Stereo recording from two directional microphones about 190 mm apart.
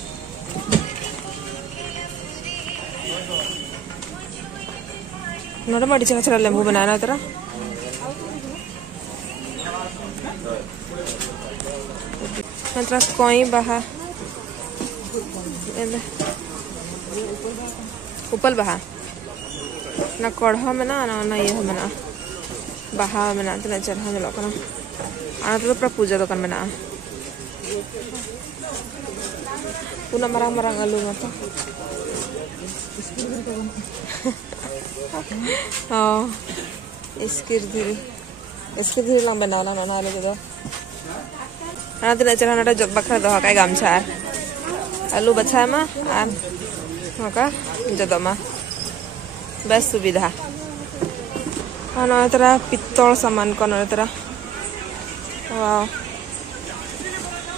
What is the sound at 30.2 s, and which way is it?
Speech, 20° left (ahead or behind).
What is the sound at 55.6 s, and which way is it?
Speech, centre (ahead or behind).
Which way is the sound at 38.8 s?
25° left (ahead or behind).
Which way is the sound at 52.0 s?
10° left (ahead or behind).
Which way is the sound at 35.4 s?
10° left (ahead or behind).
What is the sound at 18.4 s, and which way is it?
Speech, 10° left (ahead or behind).